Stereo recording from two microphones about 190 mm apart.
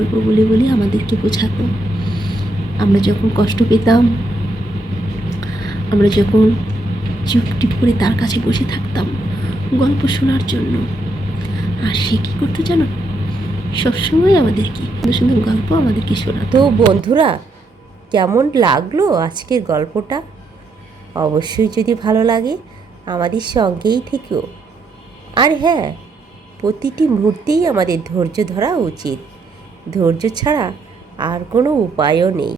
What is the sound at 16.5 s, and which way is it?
A woman's voice, 25° right (ahead or behind).